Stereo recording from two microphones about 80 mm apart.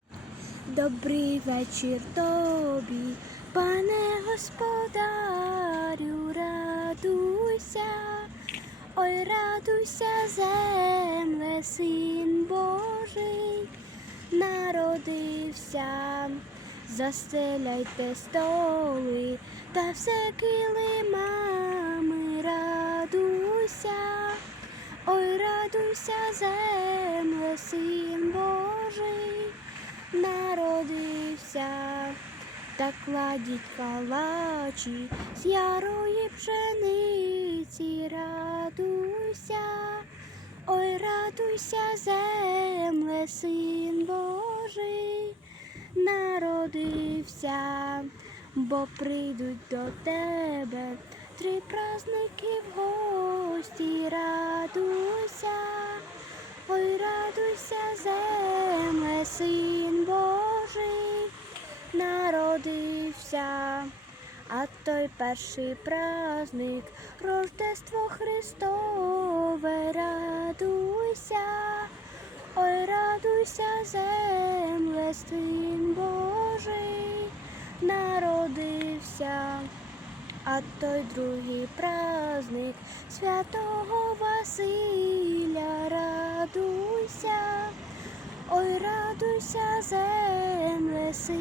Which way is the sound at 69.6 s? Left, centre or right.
Right.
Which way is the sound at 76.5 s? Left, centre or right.
Right.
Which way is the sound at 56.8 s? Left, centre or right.
Right.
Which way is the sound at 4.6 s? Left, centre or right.
Right.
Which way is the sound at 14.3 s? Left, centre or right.
Right.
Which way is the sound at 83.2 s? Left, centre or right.
Right.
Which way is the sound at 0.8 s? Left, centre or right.
Right.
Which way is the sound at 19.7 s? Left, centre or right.
Right.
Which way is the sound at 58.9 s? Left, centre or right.
Right.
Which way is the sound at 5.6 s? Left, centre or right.
Right.